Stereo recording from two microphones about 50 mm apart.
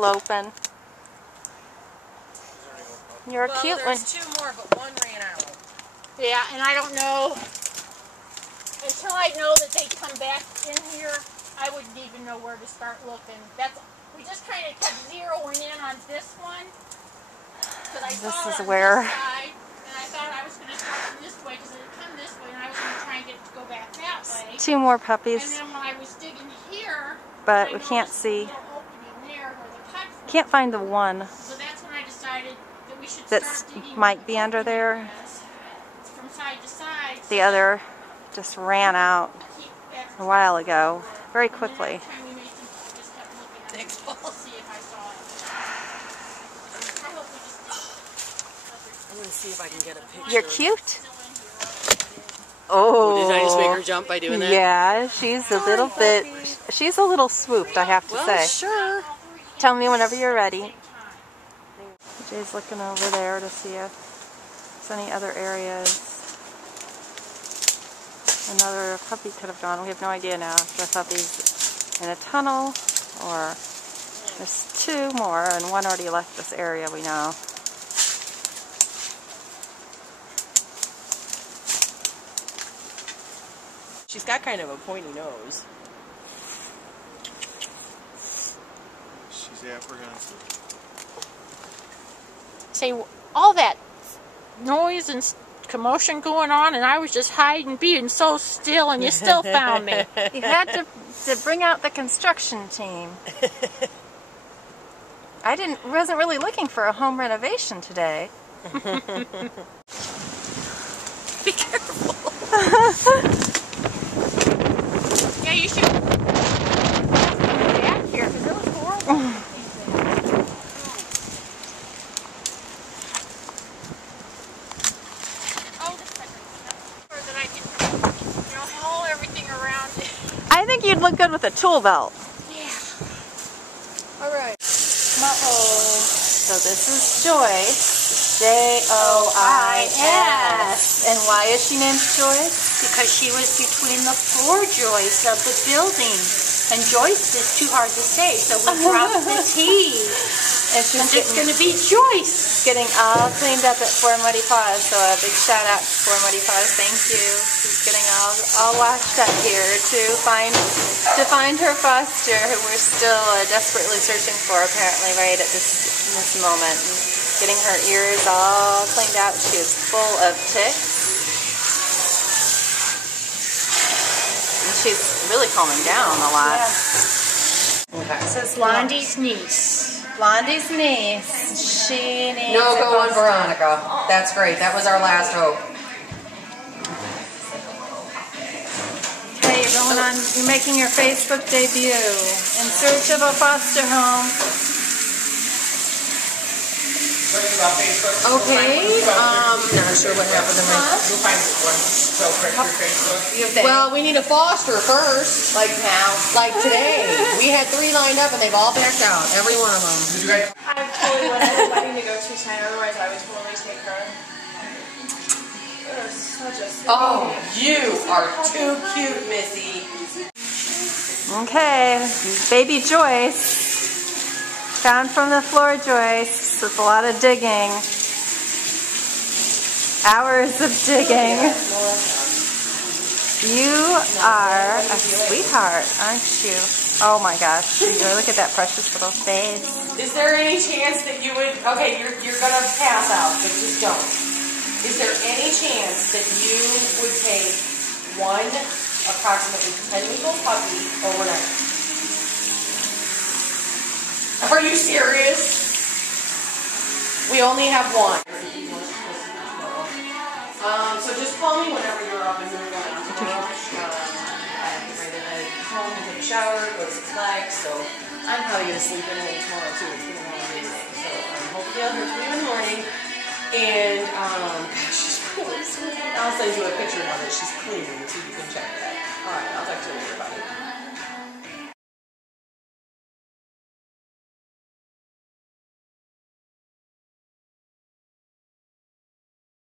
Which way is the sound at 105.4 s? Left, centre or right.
Left.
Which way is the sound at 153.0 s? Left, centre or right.
Centre.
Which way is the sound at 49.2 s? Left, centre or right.
Right.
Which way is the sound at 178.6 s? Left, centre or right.
Centre.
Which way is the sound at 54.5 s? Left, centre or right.
Left.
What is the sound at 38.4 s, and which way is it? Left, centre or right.
Speech, left.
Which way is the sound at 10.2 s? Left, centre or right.
Right.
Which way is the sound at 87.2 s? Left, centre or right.
Centre.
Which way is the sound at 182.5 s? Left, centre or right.
Left.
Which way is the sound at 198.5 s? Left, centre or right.
Left.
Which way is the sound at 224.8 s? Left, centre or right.
Centre.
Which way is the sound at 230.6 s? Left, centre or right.
Left.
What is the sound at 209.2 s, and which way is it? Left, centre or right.
Speech, centre.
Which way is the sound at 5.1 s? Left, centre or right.
Right.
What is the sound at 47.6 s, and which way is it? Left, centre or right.
Dog, centre.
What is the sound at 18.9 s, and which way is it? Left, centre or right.
Speech, left.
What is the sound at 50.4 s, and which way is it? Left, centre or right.
Speech, left.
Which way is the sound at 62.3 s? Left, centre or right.
Centre.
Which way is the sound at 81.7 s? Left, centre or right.
Left.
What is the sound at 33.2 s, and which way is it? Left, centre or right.
A woman's voice, centre.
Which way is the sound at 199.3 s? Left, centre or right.
Left.